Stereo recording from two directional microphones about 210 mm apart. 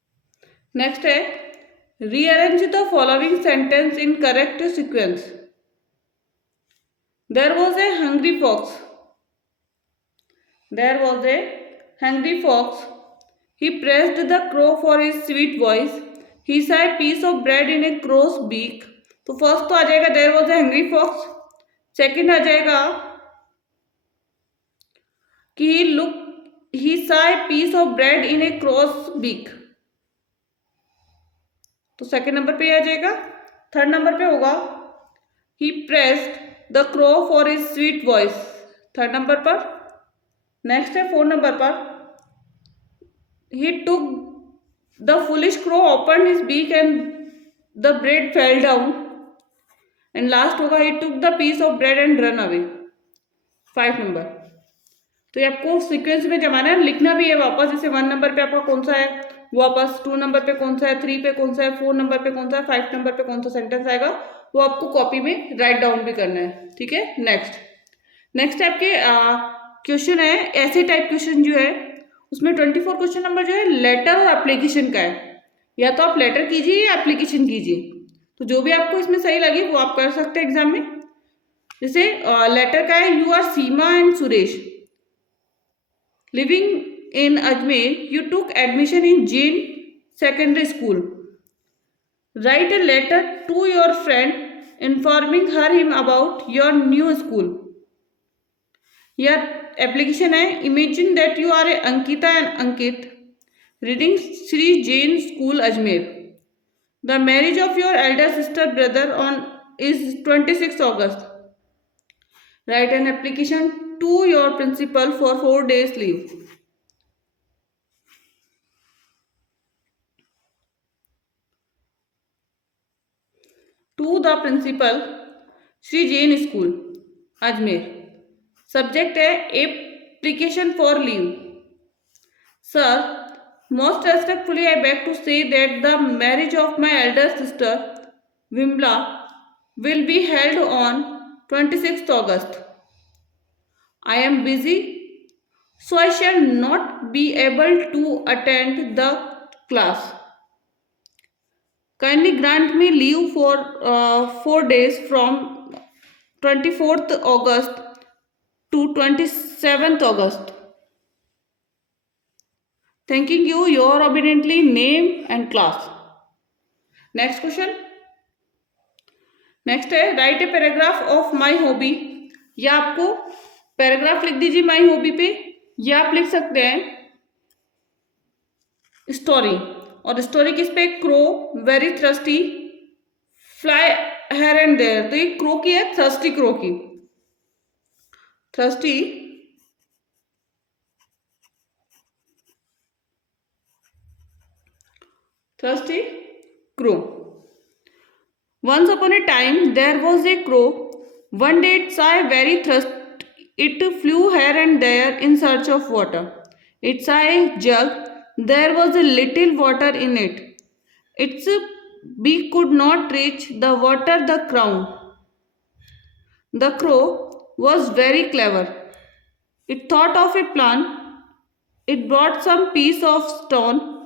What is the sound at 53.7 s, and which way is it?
Speech, 45° left (ahead or behind).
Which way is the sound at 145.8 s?
50° left (ahead or behind).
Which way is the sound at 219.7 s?
40° left (ahead or behind).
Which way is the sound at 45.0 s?
50° left (ahead or behind).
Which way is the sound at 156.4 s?
40° left (ahead or behind).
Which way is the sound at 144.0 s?
50° left (ahead or behind).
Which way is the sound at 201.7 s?
40° left (ahead or behind).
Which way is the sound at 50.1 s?
45° left (ahead or behind).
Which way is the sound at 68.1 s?
40° left (ahead or behind).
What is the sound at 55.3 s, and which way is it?
Speech, 45° left (ahead or behind).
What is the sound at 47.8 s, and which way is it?
Speech, 50° left (ahead or behind).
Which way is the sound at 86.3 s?
45° left (ahead or behind).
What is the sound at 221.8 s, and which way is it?
A woman's voice, 40° left (ahead or behind).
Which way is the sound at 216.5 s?
45° left (ahead or behind).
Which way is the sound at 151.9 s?
40° left (ahead or behind).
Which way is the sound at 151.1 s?
35° left (ahead or behind).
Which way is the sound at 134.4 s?
50° left (ahead or behind).